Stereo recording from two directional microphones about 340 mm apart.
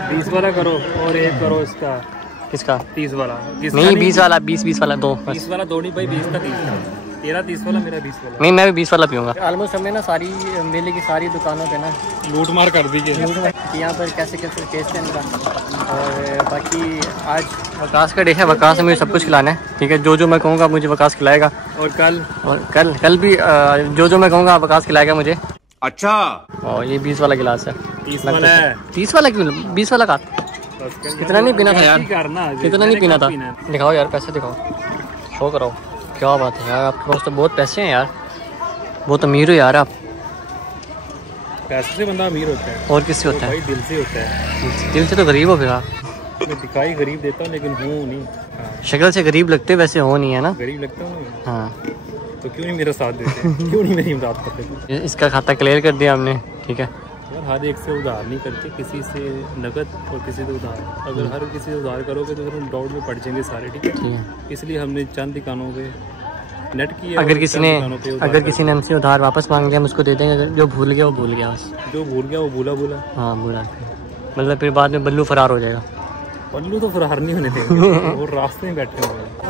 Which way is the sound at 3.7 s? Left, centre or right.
Centre.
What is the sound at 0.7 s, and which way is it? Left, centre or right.
A man's voice, left.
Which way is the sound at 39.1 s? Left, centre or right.
Centre.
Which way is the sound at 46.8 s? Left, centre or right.
Centre.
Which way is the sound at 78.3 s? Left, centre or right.
Centre.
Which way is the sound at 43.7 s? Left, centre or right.
Left.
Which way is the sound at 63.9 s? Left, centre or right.
Centre.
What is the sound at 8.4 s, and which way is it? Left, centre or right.
A man's voice, centre.